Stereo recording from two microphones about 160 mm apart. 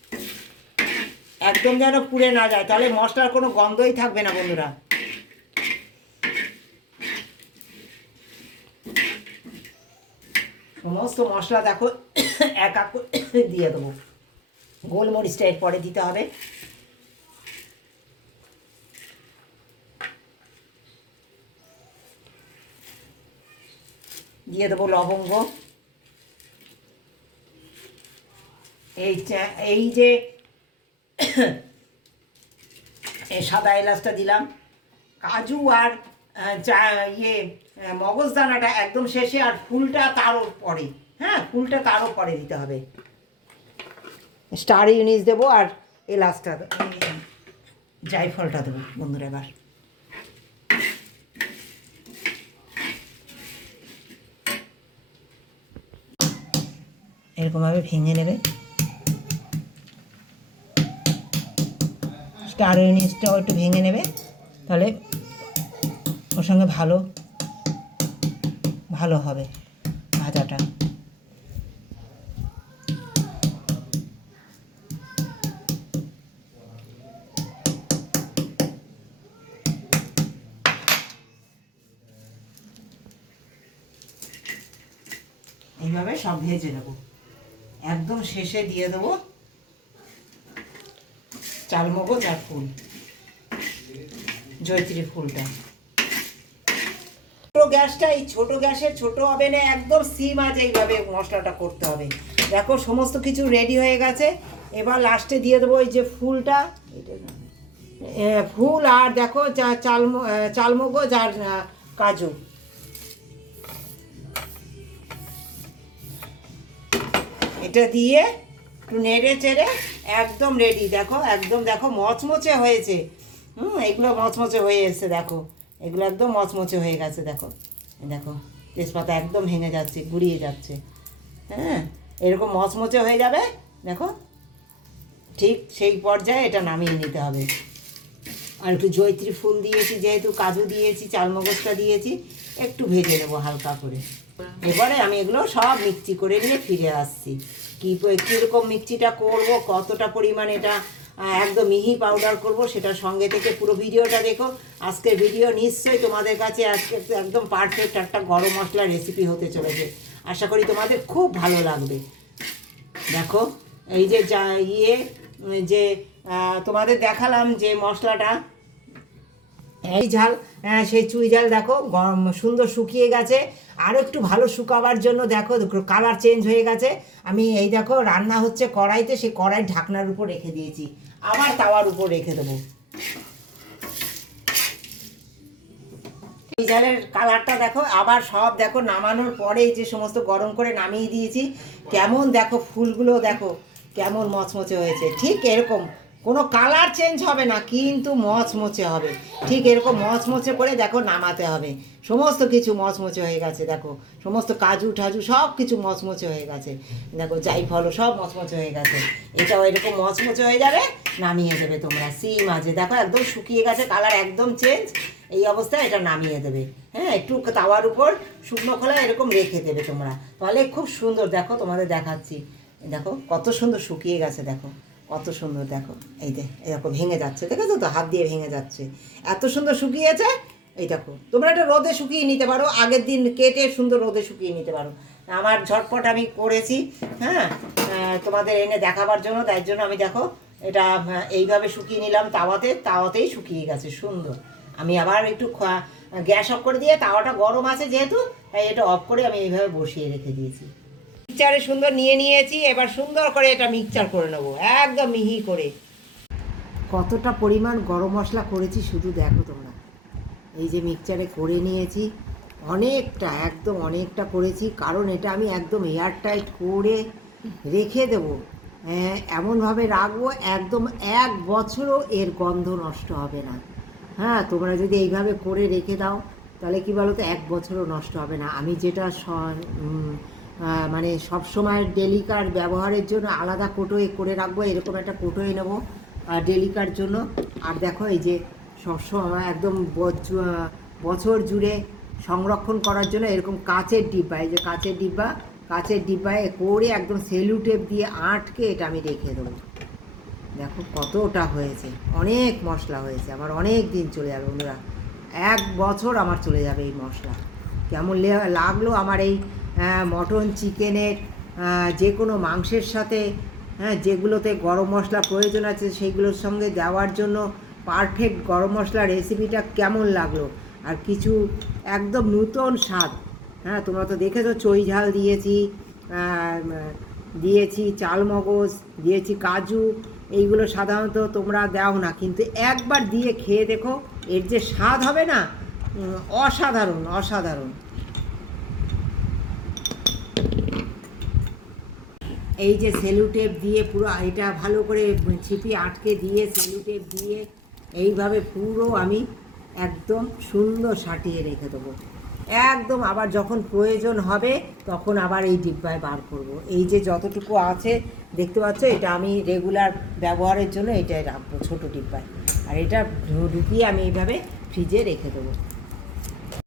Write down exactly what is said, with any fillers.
একদম যেন পুড়ে না যায়, তাহলে মশলার কোনো গন্ধই থাকবে না বন্ধুরা। সমস্ত মশলা দেখো এক এক করে দিয়ে দেবো। গোলমরিচটা এরপরে দিতে হবে। দিয়ে দেবো লবঙ্গ। এই এই যে সাদা এলাচটা দিলাম, কাজু আর চা ইয়ে মগজদানাটা একদম শেষে, আর ফুলটা তারও পরে। হ্যাঁ, ফুলটা তারও পরে দিতে হবে। স্টার ইউনিস দেবো আর এলাচটা জায়ফলটা দেবো বন্ধুরা। এবার এরকমভাবে ভেঙে নেবে। স্টার ইউনিসটাও একটু ভেঙে নেবে, তাহলে ওর সঙ্গে ভালো ভালো হবে ভাজাটা। এইভাবে সব ভেজে নেব। একদম শেষে দিয়ে দেবো চালমগজ আর ফুল, জয়িত্রী ফুলটা। ছোটো গ্যাসটা, এই ছোটো গ্যাসের ছোটো ওভেনে একদম সিম আজ এইভাবে মশলাটা করতে হবে। দেখো সমস্ত কিছু রেডি হয়ে গেছে। এবার লাস্টে দিয়ে দেবো এই যে ফুলটা, ফুল আর দেখো চাল চালমগজ আর কাজু। এটা দিয়ে একটু নেড়ে চেড়ে একদম রেডি। দেখো একদম দেখো মচমচে হয়েছে। হুম এগুলো মচমচে হয়ে এসছে। দেখো এগুলো একদম মচমচে হয়ে গেছে। দেখো দেখো তেজপাতা একদম ভেঙে যাচ্ছে, গুড়িয়ে যাচ্ছে। হ্যাঁ, এরকম মচমচে হয়ে যাবে। দেখো ঠিক সেই পর্যায়ে এটা নামিয়ে নিতে হবে। আর একটু জয়িত্রী ফুল দিয়েছি, যেহেতু কাজু দিয়েছি, চালমগজটা দিয়েছি, একটু ভেজে নেবো হালকা করে। এবারে আমি এগুলো সব মিক্সি করে নিয়ে ফিরে আসছি। কী কীরকম মিক্সিটা করব, কতটা পরিমাণ এটা একদম মিহি পাউডার করব, সেটার সঙ্গে থেকে পুরো ভিডিওটা দেখো। আজকের ভিডিও নিশ্চয়ই তোমাদের কাছে আজকে একদম পারফেক্ট একটা গরম মশলা রেসিপি হতে চলেছে। আশা করি তোমাদের খুব ভালো লাগবে। দেখো এই যে যা ইয়ে যে তোমাদের দেখালাম যে মশলাটা, এই ঝাল, সেই চুই ঝাল দেখো সুন্দর শুকিয়ে গেছে। আরও একটু ভালো শুকাবার জন্য দেখো কালার চেঞ্জ হয়ে গেছে। আমি এই দেখো রান্না হচ্ছে কড়াইতে, সেই কড়াই ঢাকনার উপর রেখে দিয়েছি, আবার তাওয়ার উপর রেখে দেবো। ভেজালের কালারটা দেখো, আবার সব দেখো নামানোর পরে যে সমস্ত গরম করে নামিয়ে দিয়েছি, কেমন দেখো ফুলগুলো দেখো কেমন মচমচে হয়েছে। ঠিক এরকম কোনো কালার চেঞ্জ হবে না, কিন্তু মচমচে হবে। ঠিক এরকম মচমচে করে দেখো নামাতে হবে। সমস্ত কিছু মচমচে হয়ে গেছে দেখো, সমস্ত কাজু ঠাজু সব কিছু মচমচে হয়ে গেছে দেখো, জাইফলও সব মচমচে হয়ে গেছে। এটাও এরকম মচমচে হয়ে যাবে, নামিয়ে দেবে তোমরা। সিম আছে দেখো একদম শুকিয়ে গেছে, কালার একদম চেঞ্জ। এই অবস্থায় এটা নামিয়ে দেবে। হ্যাঁ, একটু তাওয়ার উপর শুকনো খোলা এরকম রেখে দেবে তোমরা, তাহলে খুব সুন্দর দেখো তোমাদের দেখাচ্ছি। দেখো কত সুন্দর শুকিয়ে গেছে, দেখো কত সুন্দর। দেখো এই যে এরকম ভেঙে যাচ্ছে, দেখেছো তো হাত দিয়ে ভেঙে যাচ্ছে, এত সুন্দর শুকিয়েছে। এই দেখো তোমরা এটা রোদে শুকিয়ে নিতে পারো, আগের দিন কেটে সুন্দর রোদে শুকিয়ে নিতে পারো। আমার ঝটপট আমি করেছি, হ্যাঁ তোমাদের এনে দেখাবার জন্য, তাই জন্য আমি দেখো এটা এইভাবে শুকিয়ে নিলাম তাওয়াতে, তাওয়াতেই শুকিয়ে গেছে সুন্দর। আমি আবার একটু গ্যাস অফ করে দিয়ে, তাওয়াটা গরম আছে যেহেতু, তাই এটা অফ করে আমি এইভাবে বসিয়ে রেখে দিয়েছি। মিক্সচারে সুন্দর নিয়ে নিয়েছি, এবার সুন্দর করে এটা মিক্সচার করে নেবো একদম মিহি করে। কতটা পরিমাণ গরম মশলা করেছি শুধু দেখো তোমরা। এই যে মিক্সচারে করে নিয়েছি অনেকটা, একদম অনেকটা করেছি, কারণ এটা আমি একদম এয়ারটাইট করে রেখে দেবো। হ্যাঁ, এমনভাবে রাখবো একদম এক বছরও এর গন্ধ নষ্ট হবে না। হ্যাঁ, তোমরা যদি এইভাবে করে রেখে দাও তাহলে কি বলো তো, এক বছরও নষ্ট হবে না। আমি যেটা মানে সবসময় ডেলিকার ব্যবহারের জন্য আলাদা কোটোয় করে রাখবো, এরকম একটা কোটোয় নেবো ডেলিকার জন্য। আর দেখো এই যে সবসময় একদম বছর জুড়ে সংরক্ষণ করার জন্য এরকম কাচের ডিব্বা, এই যে কাচের ডিব্বা, কাচের ডিব্বায় করে একদম সেলু টেপ দিয়ে আটকে এটা আমি রেখে দেবো। দেখো কতটা হয়েছে, অনেক মশলা হয়েছে, আমার অনেক দিন চলে যাবে বন্ধুরা, এক বছর আমার চলে যাবে এই মশলা। কেমন লাগলো আমার এই মটন, চিকেনের, যে কোনো মাংসের সাথে, হ্যাঁ যেগুলোতে গরম মশলা প্রয়োজন আছে সেইগুলোর সঙ্গে দেওয়ার জন্য পারফেক্ট গরম মশলা রেসিপিটা কেমন লাগলো। আর কিছু একদম নূতন স্বাদ। হ্যাঁ, তোমরা তো দেখেছো চই ঝাল দিয়েছি, দিয়েছি চালমগজ, দিয়েছি কাজু, এইগুলো সাধারণত তোমরা দাও না, কিন্তু একবার দিয়ে খেয়ে দেখো এর যে স্বাদ হবে না, অসাধারণ অসাধারণ। এই যে সেলু টেপ দিয়ে পুরো এটা ভালো করে ছিপি আটকে দিয়ে সেলু টেপ দিয়ে এইভাবে পুরো আমি একদম সুন্দর সাটিয়ে রেখে দেবো একদম। আবার যখন প্রয়োজন হবে তখন আবার এই ডিব্বায় বার করব। এই যে যতটুকু আছে দেখতে পাচ্ছ, এটা আমি রেগুলার ব্যবহারের জন্য এটাই রাখবো ছোটো ডিব্বায়, আর এটা ঢুকিয়ে আমি এইভাবে ফ্রিজে রেখে দেবো।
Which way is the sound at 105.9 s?
25° right (ahead or behind).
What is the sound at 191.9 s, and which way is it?
Speech, 40° right (ahead or behind).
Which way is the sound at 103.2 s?
45° right (ahead or behind).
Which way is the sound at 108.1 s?
35° right (ahead or behind).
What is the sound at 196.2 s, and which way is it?
Speech, 35° right (ahead or behind).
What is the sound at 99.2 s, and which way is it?
Speech, 60° right (ahead or behind).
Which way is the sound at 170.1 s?
55° right (ahead or behind).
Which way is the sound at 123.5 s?
35° right (ahead or behind).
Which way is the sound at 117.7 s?
55° right (ahead or behind).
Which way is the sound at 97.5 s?
55° right (ahead or behind).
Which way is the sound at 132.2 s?
30° right (ahead or behind).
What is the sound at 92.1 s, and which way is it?
Speech, 90° left.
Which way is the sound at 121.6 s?
45° right (ahead or behind).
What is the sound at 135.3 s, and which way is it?
Speech, 40° right (ahead or behind).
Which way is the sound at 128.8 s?
40° right (ahead or behind).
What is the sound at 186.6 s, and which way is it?
Speech, 35° right (ahead or behind).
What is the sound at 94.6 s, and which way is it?
Speech, 90° left.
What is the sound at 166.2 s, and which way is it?
A woman's voice, 50° right (ahead or behind).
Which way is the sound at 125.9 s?
35° right (ahead or behind).